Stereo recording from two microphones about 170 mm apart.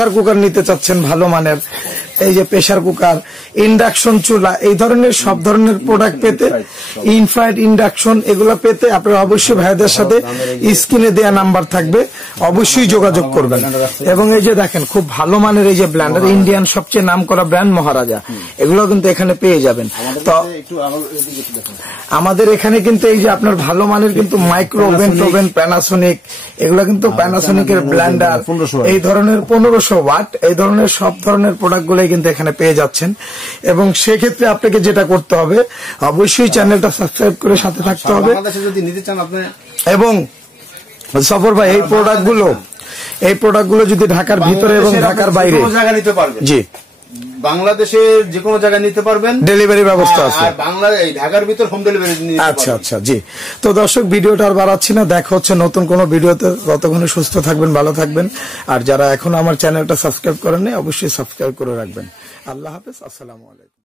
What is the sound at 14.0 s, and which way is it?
A man's voice, 15° left (ahead or behind).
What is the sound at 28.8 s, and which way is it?
A man's voice, 10° right (ahead or behind).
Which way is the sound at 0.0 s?
Centre (ahead or behind).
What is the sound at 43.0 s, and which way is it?
A man's voice, centre (ahead or behind).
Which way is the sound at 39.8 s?
Centre (ahead or behind).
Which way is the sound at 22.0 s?
Centre (ahead or behind).